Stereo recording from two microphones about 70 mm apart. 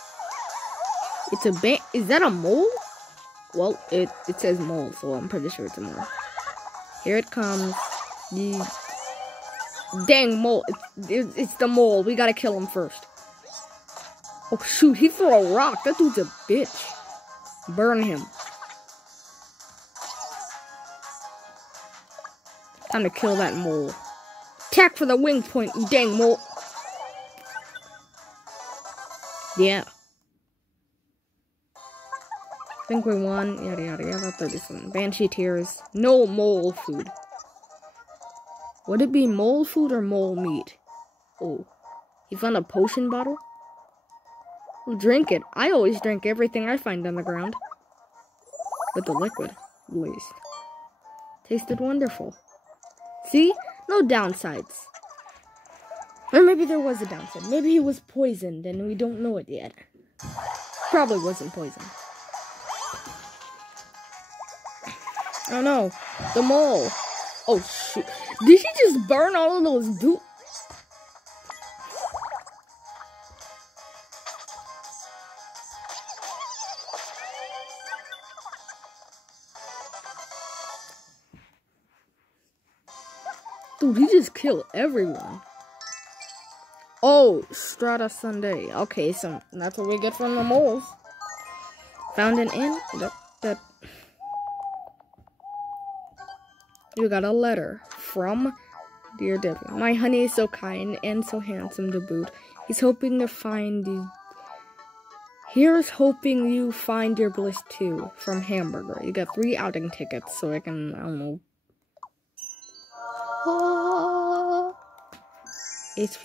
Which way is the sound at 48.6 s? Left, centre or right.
Left.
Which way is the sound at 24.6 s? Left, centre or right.
Centre.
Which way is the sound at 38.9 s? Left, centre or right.
Right.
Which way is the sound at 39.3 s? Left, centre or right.
Centre.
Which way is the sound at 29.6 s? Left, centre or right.
Centre.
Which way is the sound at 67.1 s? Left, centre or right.
Centre.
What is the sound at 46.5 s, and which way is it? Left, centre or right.
Speech, centre.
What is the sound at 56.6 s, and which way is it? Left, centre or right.
A woman's voice, centre.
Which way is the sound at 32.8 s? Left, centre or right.
Left.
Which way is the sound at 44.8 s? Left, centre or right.
Centre.